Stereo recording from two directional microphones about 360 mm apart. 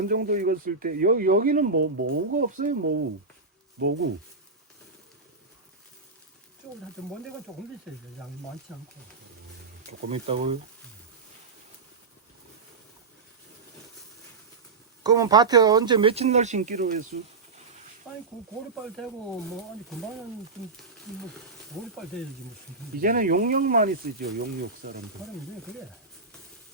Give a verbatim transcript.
어느 정도 익었을 때 여기 여기는 뭐 모우가 없어요. 모우 모구 조금 좀 뭔데가 조금 있어요. 양 많지 않고 조금 있다고요? 음. 그러면 밭에 언제 며칠 날 심기로 했어? 아니 그 고리빨 되고 뭐 아니 금방은 좀 뭐 고리빨 돼야지 뭐. 이제는 용역만 있으죠. 용역 사람들. 그럼 이제 그래.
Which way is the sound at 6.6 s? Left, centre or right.
Centre.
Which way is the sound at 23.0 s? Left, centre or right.
Right.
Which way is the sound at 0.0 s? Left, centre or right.
Right.